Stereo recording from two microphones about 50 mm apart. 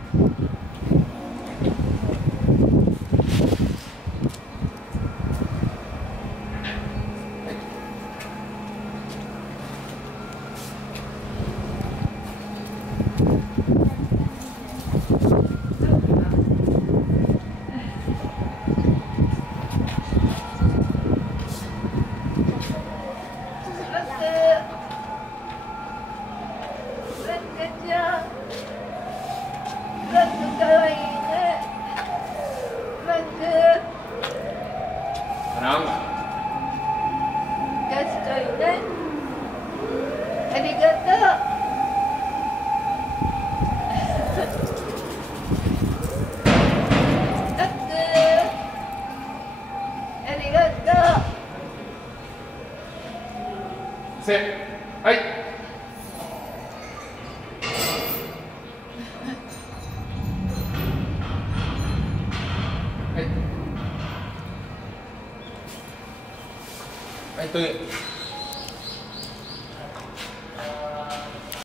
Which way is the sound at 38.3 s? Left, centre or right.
Centre.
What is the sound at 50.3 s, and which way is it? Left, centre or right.
Music, centre.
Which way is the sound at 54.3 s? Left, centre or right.
Centre.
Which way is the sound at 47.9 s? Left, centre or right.
Centre.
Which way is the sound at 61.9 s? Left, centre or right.
Centre.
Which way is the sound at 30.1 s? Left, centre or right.
Centre.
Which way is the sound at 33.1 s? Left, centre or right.
Centre.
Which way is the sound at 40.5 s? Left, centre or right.
Centre.